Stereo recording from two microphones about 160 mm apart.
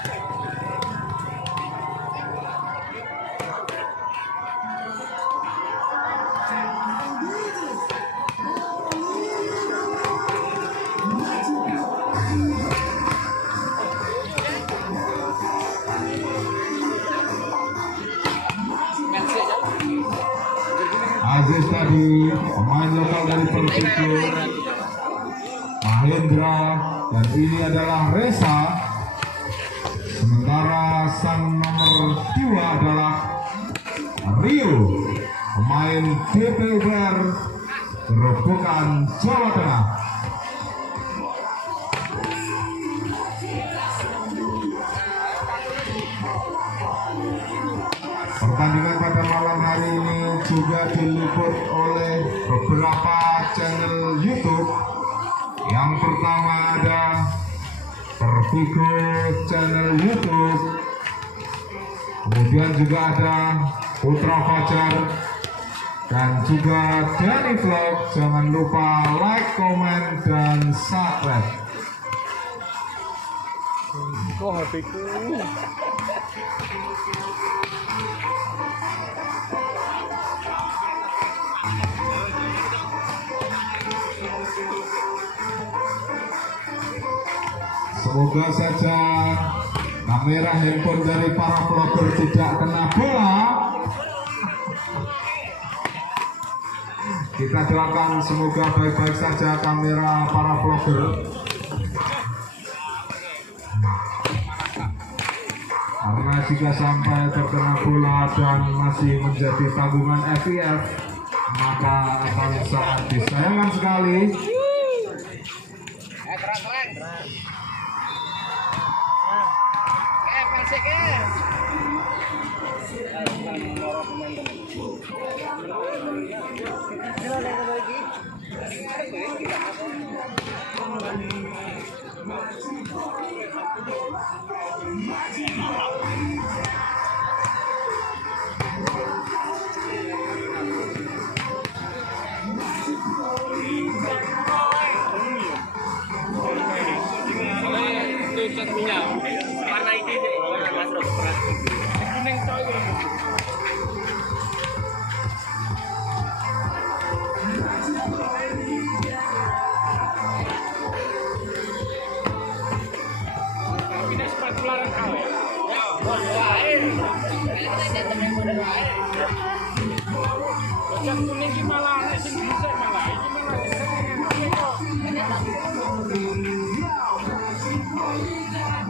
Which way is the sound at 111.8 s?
45° right (ahead or behind).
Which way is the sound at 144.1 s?
40° right (ahead or behind).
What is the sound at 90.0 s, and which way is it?
Speech, 40° right (ahead or behind).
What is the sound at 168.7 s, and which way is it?
Music, 40° right (ahead or behind).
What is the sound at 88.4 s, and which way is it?
Music, 45° right (ahead or behind).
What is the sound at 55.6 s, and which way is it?
Music, 35° right (ahead or behind).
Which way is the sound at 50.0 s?
30° right (ahead or behind).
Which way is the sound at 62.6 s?
35° right (ahead or behind).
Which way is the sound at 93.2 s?
45° right (ahead or behind).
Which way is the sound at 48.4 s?
50° right (ahead or behind).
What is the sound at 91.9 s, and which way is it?
Speech, 55° right (ahead or behind).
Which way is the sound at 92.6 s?
50° right (ahead or behind).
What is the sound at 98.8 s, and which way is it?
Music, 30° right (ahead or behind).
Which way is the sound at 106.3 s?
45° right (ahead or behind).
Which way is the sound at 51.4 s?
40° right (ahead or behind).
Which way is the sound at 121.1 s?
40° right (ahead or behind).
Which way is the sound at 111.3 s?
40° right (ahead or behind).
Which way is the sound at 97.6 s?
30° right (ahead or behind).